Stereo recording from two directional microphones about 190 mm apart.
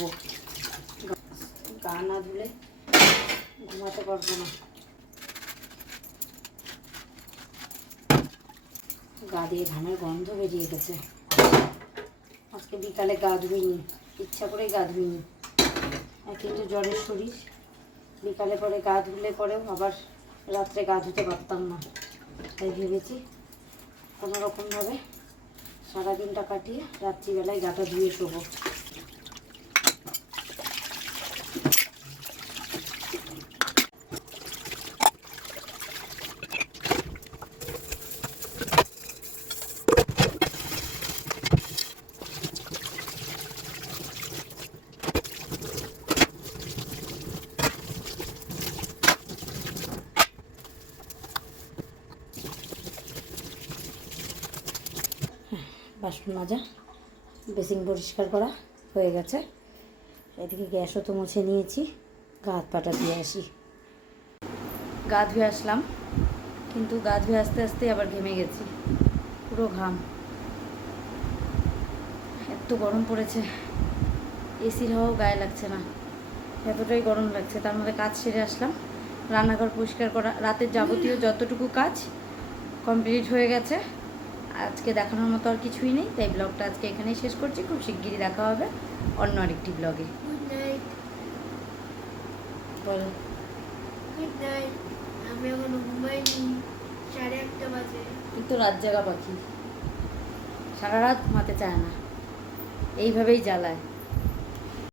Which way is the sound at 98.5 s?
25° left (ahead or behind).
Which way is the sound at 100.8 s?
10° left (ahead or behind).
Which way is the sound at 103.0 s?
5° left (ahead or behind).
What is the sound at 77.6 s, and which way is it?
A woman's voice, 5° left (ahead or behind).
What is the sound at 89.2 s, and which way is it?
A woman's voice, 5° left (ahead or behind).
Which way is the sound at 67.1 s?
5° left (ahead or behind).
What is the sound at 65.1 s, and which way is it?
A woman's voice, 5° left (ahead or behind).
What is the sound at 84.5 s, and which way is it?
A woman's voice, 5° left (ahead or behind).